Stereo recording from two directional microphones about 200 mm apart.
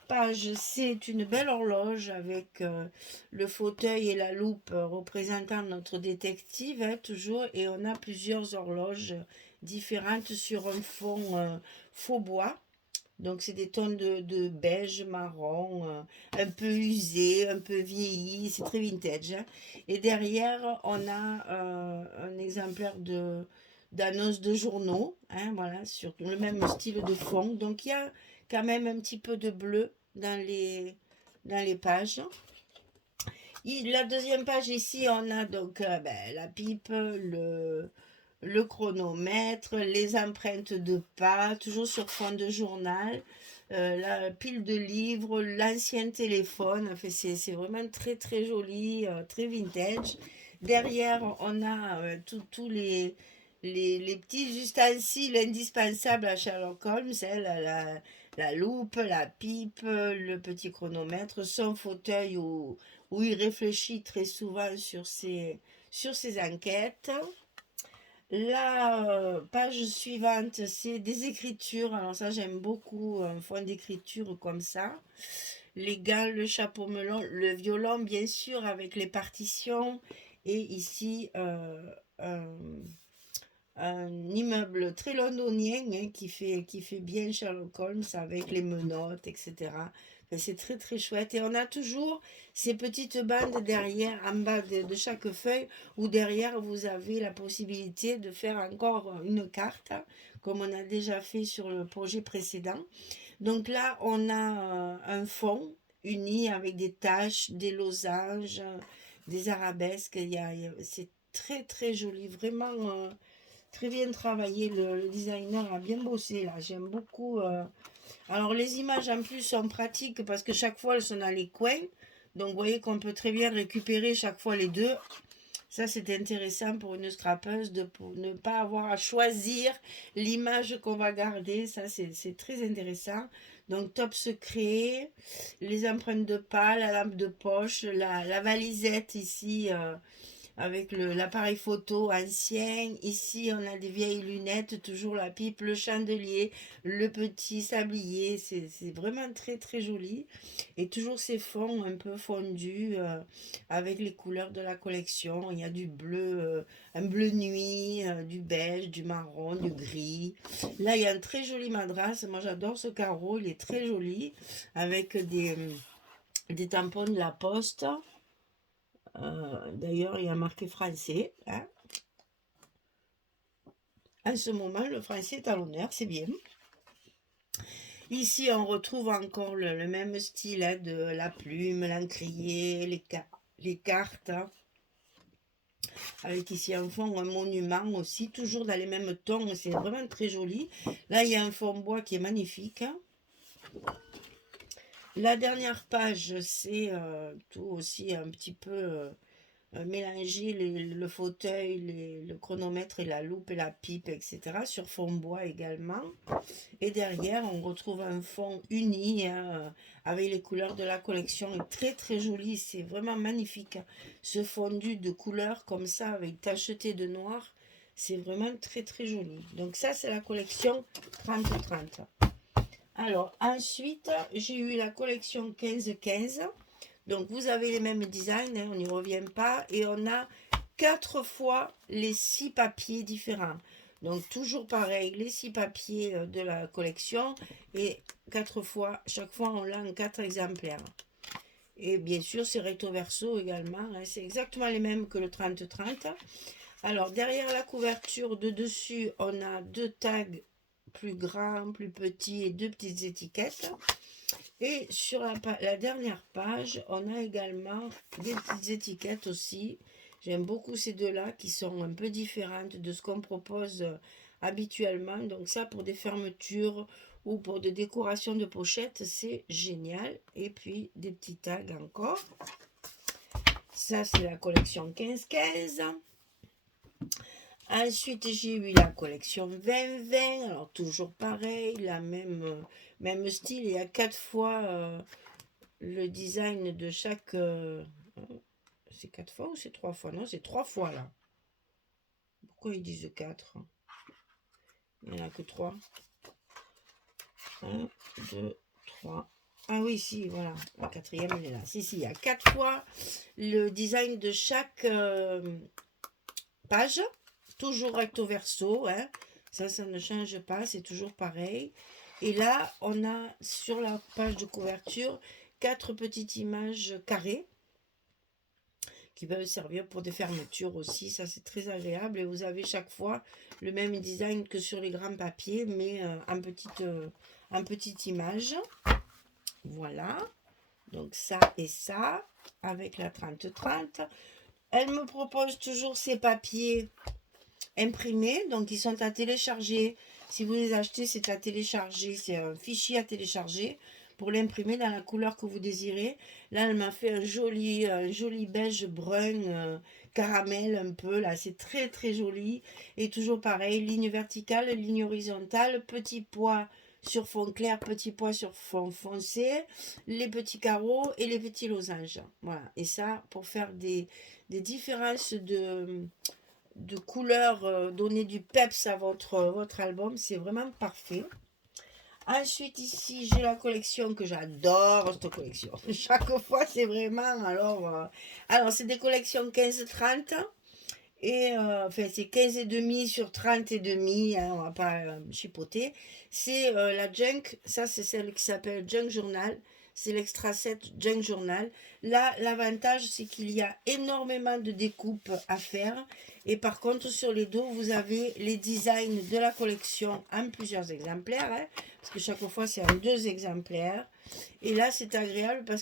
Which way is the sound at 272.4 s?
10° right (ahead or behind).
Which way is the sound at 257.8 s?
15° right (ahead or behind).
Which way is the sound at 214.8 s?
40° right (ahead or behind).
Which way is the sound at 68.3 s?
40° right (ahead or behind).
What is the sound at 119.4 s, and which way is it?
Speech, 35° right (ahead or behind).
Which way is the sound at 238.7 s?
40° right (ahead or behind).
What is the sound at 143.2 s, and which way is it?
Speech, 40° right (ahead or behind).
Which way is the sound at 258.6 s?
40° right (ahead or behind).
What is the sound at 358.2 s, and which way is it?
Speech, 40° right (ahead or behind).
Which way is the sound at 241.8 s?
40° right (ahead or behind).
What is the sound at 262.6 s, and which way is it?
Speech, 40° right (ahead or behind).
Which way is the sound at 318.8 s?
40° right (ahead or behind).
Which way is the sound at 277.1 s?
40° right (ahead or behind).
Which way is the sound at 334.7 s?
35° right (ahead or behind).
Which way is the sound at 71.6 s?
40° right (ahead or behind).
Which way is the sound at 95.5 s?
40° right (ahead or behind).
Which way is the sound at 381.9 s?
40° right (ahead or behind).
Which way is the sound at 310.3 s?
40° right (ahead or behind).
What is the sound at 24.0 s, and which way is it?
Speech, 40° right (ahead or behind).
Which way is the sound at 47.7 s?
40° right (ahead or behind).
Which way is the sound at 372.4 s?
35° right (ahead or behind).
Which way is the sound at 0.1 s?
35° right (ahead or behind).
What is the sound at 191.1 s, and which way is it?
Speech, 40° right (ahead or behind).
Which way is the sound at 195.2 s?
40° right (ahead or behind).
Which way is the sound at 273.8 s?
40° right (ahead or behind).